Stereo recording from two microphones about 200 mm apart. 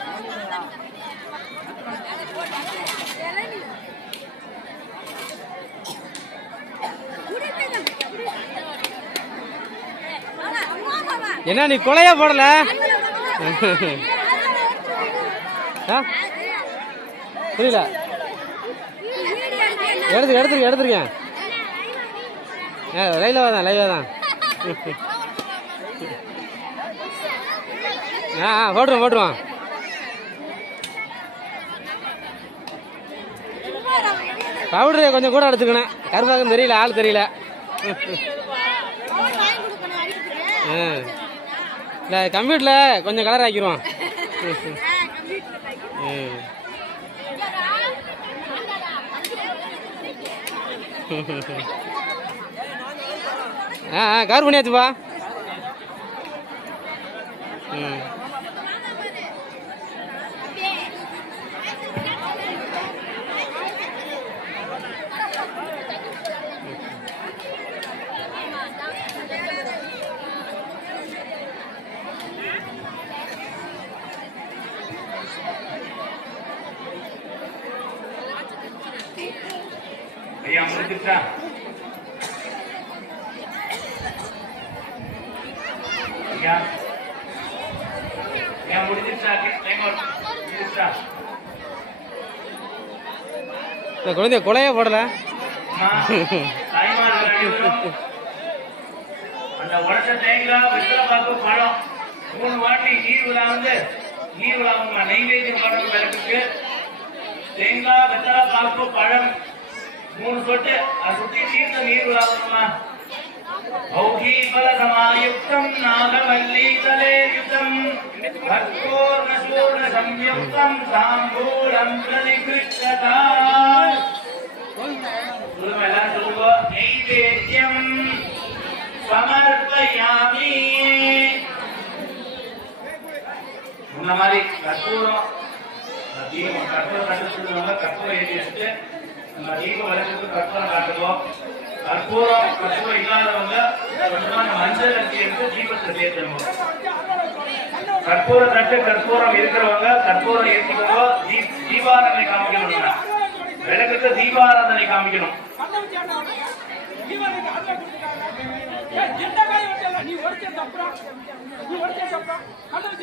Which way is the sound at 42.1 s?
Centre (ahead or behind).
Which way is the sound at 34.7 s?
5° right (ahead or behind).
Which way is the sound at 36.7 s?
Centre (ahead or behind).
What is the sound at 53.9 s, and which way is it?
Speech, centre (ahead or behind).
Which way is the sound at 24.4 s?
20° right (ahead or behind).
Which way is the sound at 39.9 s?
35° right (ahead or behind).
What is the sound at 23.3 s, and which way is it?
Speech, 10° right (ahead or behind).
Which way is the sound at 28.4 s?
5° right (ahead or behind).